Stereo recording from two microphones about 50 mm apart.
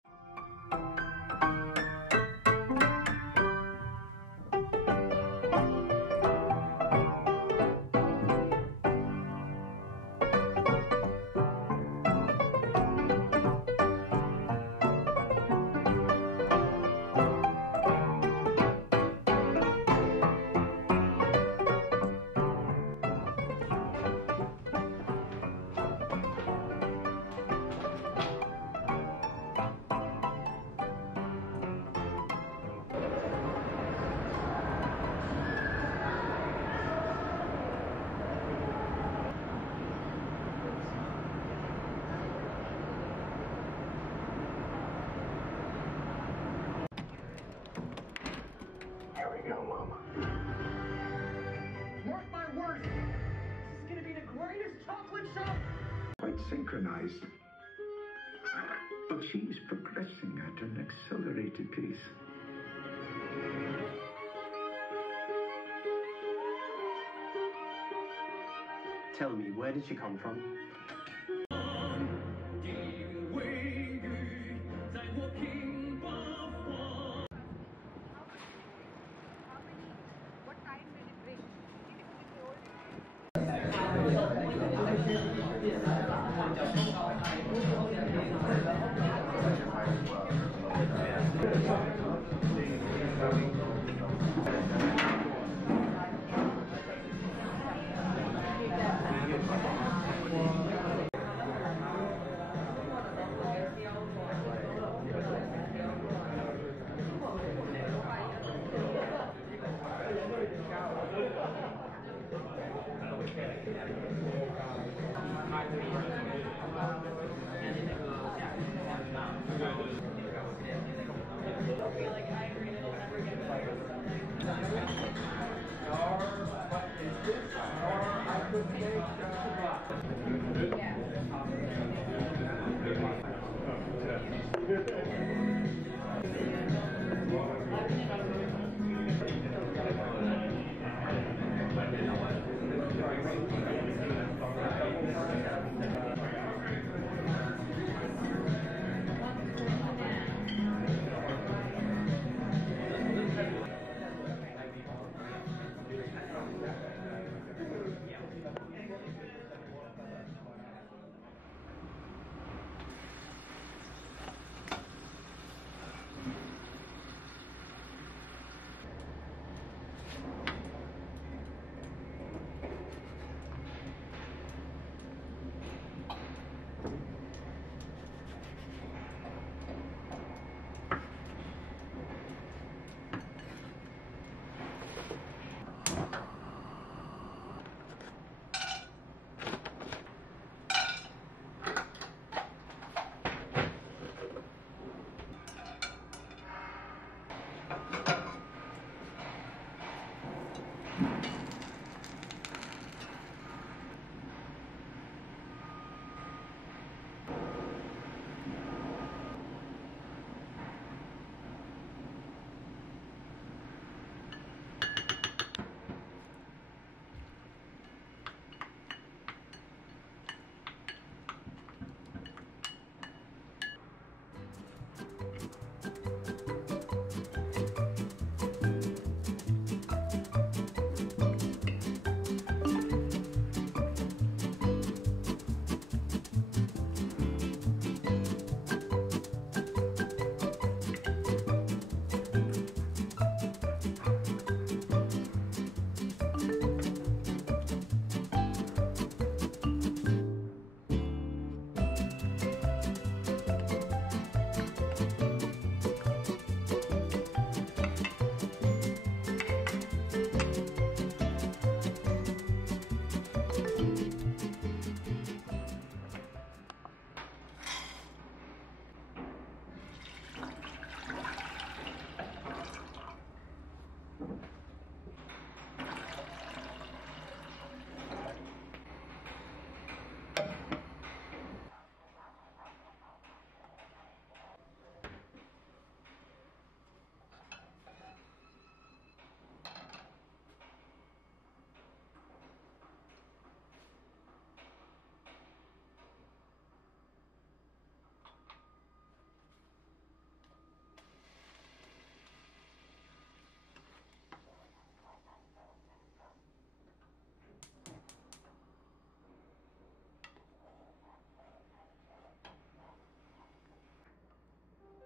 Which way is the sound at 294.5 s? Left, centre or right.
Right.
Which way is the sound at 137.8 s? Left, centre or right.
Right.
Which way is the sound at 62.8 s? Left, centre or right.
Left.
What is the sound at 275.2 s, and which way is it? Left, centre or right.
Toilet flush, right.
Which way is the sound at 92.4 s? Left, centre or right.
Right.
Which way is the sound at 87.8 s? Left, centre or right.
Left.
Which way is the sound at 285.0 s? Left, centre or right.
Right.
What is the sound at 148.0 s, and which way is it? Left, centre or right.
Music, left.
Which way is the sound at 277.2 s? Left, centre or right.
Centre.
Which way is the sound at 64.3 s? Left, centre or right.
Right.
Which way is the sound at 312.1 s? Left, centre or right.
Right.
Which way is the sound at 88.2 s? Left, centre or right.
Right.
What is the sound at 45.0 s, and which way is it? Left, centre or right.
Vehicle, right.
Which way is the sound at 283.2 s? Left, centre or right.
Right.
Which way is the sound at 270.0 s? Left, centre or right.
Centre.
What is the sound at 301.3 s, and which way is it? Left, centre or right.
Vehicle, centre.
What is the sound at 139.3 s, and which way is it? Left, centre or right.
Music, right.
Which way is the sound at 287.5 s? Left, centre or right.
Right.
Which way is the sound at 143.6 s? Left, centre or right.
Left.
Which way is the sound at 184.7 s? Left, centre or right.
Right.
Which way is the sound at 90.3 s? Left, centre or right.
Right.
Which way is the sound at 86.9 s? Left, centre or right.
Left.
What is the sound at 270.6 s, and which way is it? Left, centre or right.
Toilet flush, right.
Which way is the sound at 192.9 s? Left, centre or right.
Right.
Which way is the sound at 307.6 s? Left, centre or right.
Right.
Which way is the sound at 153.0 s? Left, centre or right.
Right.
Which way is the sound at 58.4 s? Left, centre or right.
Left.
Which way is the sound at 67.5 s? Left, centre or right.
Right.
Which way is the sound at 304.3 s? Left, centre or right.
Right.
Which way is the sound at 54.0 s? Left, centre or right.
Right.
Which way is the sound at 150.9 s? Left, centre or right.
Right.